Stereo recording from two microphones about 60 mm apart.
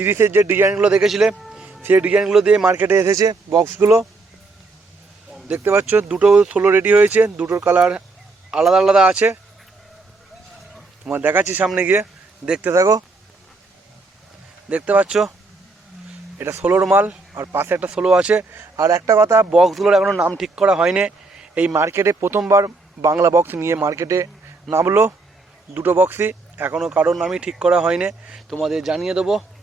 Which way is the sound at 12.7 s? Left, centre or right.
Right.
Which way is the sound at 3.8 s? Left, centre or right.
Right.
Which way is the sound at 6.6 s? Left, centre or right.
Right.